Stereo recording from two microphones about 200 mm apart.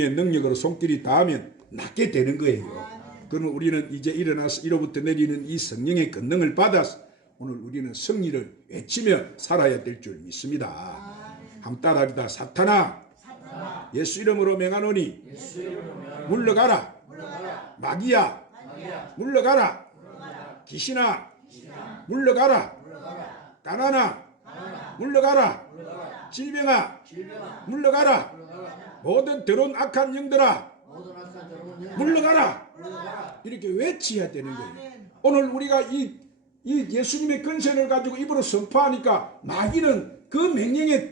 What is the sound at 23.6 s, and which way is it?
A man's voice, 50° left (ahead or behind).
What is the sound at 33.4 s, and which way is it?
Speech, 55° left (ahead or behind).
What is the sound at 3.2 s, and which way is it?
Speech, 55° left (ahead or behind).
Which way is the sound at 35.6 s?
50° left (ahead or behind).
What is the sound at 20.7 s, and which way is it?
A man's voice, 50° left (ahead or behind).